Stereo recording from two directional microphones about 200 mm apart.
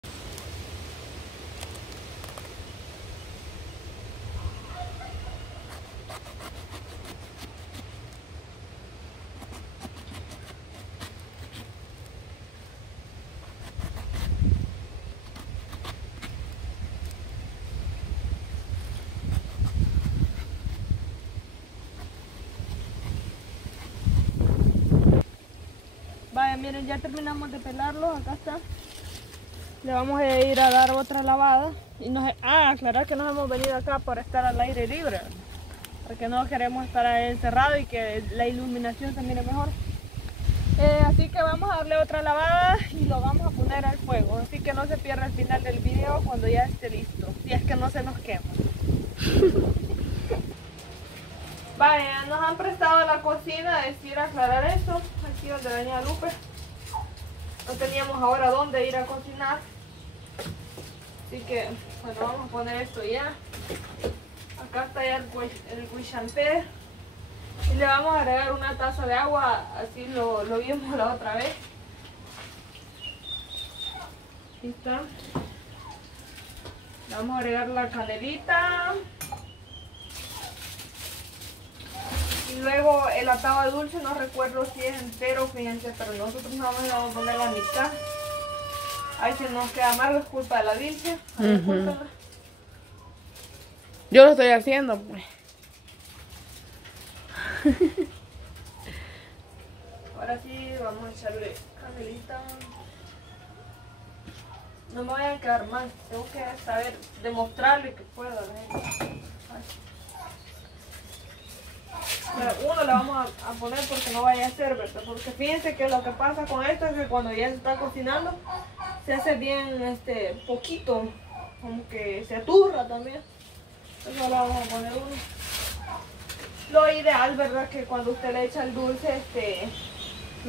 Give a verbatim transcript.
Vaya, miren, ya terminamos de pelarlo, acá está. Le vamos a ir a dar otra lavada. Y nos, ah, aclarar que nos hemos venido acá por estar al aire libre. Porque no queremos estar encerrados y que la iluminación se mire mejor. Eh, así que vamos a darle otra lavada y lo vamos a poner al fuego. Así que no se pierda el final del video cuando ya esté listo. Si es que no se nos quema. Vaya, nos han prestado la cocina, decir aclarar esto, aquí donde venía Lupe. No teníamos ahora dónde ir a cocinar. Así que, bueno, vamos a poner esto ya. Acá está ya el, el guichanté. Y le vamos a agregar una taza de agua, así lo, lo vimos la otra vez. Aquí está. Le vamos a agregar la canelita. Y luego el atado dulce, no recuerdo si es entero, fíjense, pero nosotros vamos a poner la mitad. Ahí se nos queda amargo, es culpa de la Dilce. Uh-huh. Yo lo estoy haciendo, pues. Ahora sí, vamos a echarle canelita. No me voy a quedar mal, tengo que saber demostrarle que puedo. ¿eh? Uno le vamos a, a poner porque no vaya a ser, ¿verdad? Porque fíjense que lo que pasa con esto es que cuando ya se está cocinando se hace bien este poquito, como que se aturra también. Entonces le vamos a poner uno. Lo ideal, ¿verdad? Que cuando usted le echa el dulce, este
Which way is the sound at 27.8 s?
10° left (ahead or behind).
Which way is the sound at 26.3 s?
5° left (ahead or behind).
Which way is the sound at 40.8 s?
Centre (ahead or behind).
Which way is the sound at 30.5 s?
20° right (ahead or behind).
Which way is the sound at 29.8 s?
Centre (ahead or behind).